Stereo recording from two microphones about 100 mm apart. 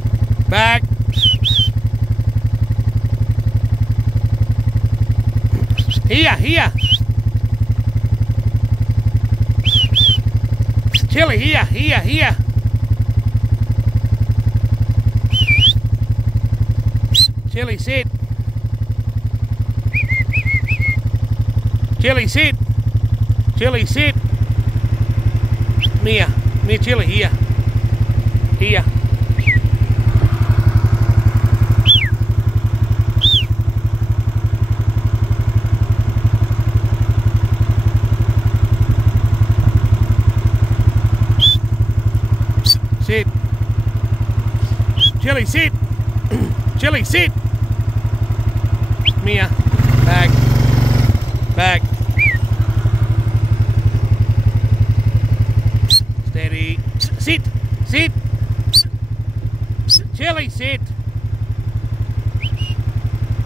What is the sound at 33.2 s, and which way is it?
Vehicle, centre (ahead or behind).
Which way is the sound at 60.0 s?
5° right (ahead or behind).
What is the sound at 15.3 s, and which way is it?
Vehicle, 5° right (ahead or behind).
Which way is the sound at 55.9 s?
Centre (ahead or behind).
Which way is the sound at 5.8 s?
5° right (ahead or behind).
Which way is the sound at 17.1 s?
Centre (ahead or behind).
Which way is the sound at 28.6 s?
15° left (ahead or behind).